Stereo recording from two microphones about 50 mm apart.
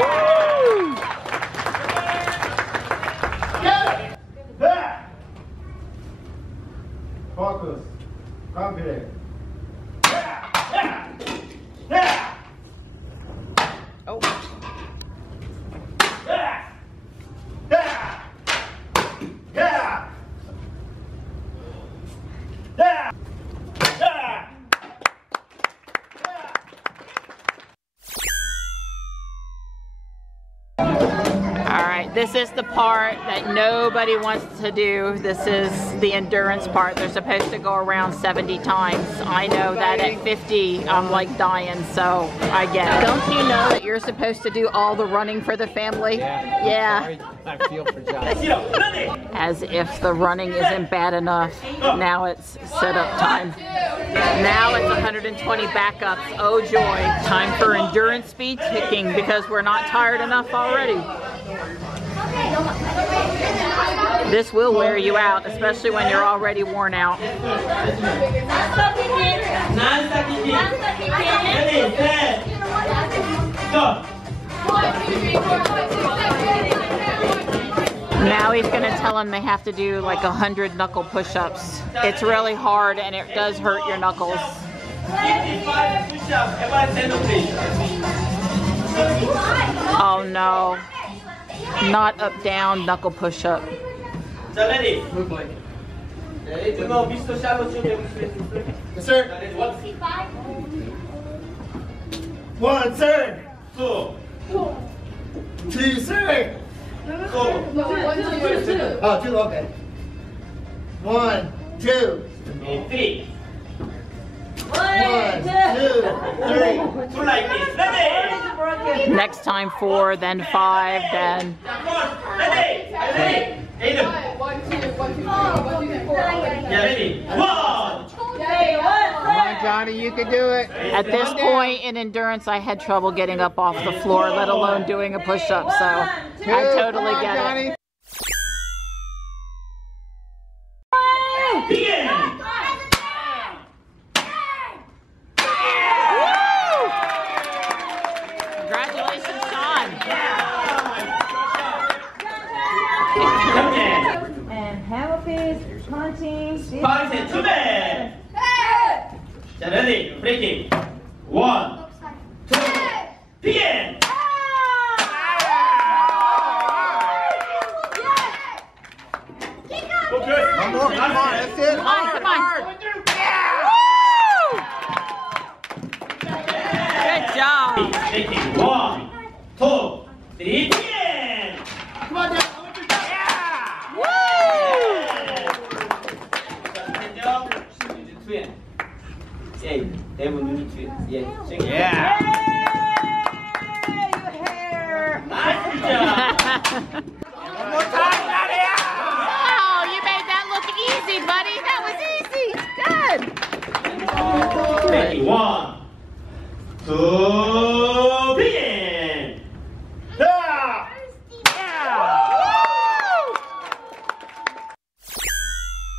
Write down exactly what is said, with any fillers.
Focus. Confident. Oh. This is the part that nobody wants to do. This is the endurance part. They're supposed to go around seventy times. I know that at fifty, I'm like dying, so I get it. Don't you know that you're supposed to do all the running for the family? Yeah. Yeah. I feel for Josh. As if the running isn't bad enough. Now it's setup time. Now it's one hundred twenty backups. Oh joy. Time for endurance speed ticking because we're not tired enough already. This will wear you out, especially when you're already worn out. Now he's going to tell them they have to do like a hundred knuckle push-ups. It's really hard and it does hurt your knuckles. Oh no. Not up, down, knuckle push up. Yes, sir. One, sir. Two. Two, sir. Two. Oh, two, okay. One, two. Three. One, two, three. Two like this. Ready? Next time four, then five, then. Ready? Ready? One, two, one, two, one, two, four. Yeah, ready? One. Come on, Johnny, you can do it. At this point in endurance, I had trouble getting up off the floor, let alone doing a push-up, so I totally get it. Punching, two men. Ready, breaking. One, two, begin. Okay. Come on, come on, that's it. Come on, come on. Good job. Breaking. One, two, three, begin. Come on, down. Yeah. Yeah. Yay, your hair. Nice job. One more time, Nadia. Oh, you made that look easy, buddy. That was easy. Good. Ready, one, two, begin. Yeah. Yeah.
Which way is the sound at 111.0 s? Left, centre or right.
Centre.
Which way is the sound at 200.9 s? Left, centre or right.
Centre.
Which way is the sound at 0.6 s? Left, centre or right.
Centre.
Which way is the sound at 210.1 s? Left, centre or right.
Centre.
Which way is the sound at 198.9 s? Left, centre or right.
Centre.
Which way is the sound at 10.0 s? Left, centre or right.
Centre.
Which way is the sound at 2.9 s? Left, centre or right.
Centre.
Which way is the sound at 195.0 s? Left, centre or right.
Centre.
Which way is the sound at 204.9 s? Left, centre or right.
Centre.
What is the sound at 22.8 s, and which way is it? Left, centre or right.
Vehicle, centre.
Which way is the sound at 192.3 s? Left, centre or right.
Centre.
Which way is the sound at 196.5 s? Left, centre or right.
Centre.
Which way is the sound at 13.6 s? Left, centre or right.
Centre.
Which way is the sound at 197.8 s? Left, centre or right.
Centre.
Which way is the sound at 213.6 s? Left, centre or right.
Centre.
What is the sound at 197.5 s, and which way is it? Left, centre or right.
Chatter, centre.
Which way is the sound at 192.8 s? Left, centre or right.
Centre.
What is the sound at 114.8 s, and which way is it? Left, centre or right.
A man's voice, centre.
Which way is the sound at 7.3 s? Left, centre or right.
Centre.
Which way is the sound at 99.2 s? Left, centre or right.
Centre.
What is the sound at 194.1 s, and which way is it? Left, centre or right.
Clapping, centre.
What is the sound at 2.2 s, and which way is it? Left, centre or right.
Music, centre.